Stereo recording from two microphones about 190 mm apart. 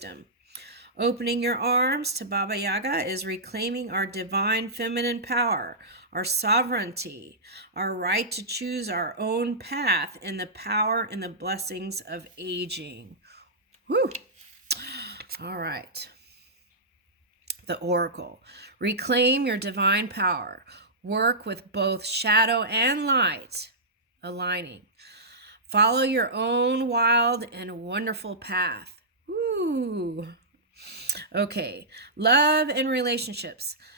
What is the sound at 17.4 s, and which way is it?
Speech, 60° right (ahead or behind).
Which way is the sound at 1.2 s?
60° right (ahead or behind).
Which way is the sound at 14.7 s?
60° right (ahead or behind).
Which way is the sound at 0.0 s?
60° right (ahead or behind).